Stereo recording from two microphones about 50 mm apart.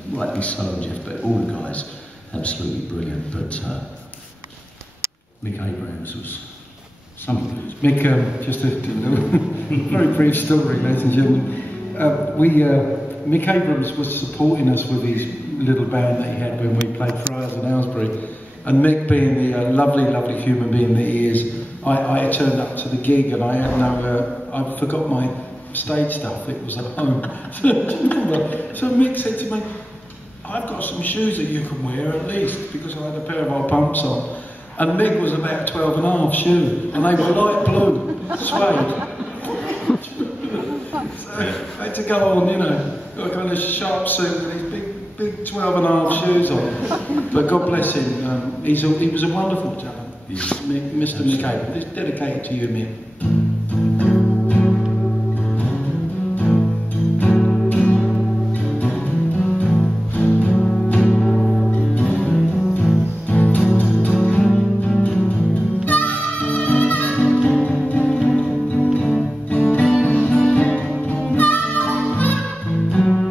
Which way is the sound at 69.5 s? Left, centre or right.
Left.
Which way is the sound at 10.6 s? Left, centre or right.
Left.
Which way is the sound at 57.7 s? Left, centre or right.
Left.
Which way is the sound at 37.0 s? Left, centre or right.
Left.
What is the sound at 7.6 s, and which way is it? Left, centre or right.
A man's voice, left.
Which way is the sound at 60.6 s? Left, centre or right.
Centre.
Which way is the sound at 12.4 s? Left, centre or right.
Left.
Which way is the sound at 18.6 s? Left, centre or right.
Left.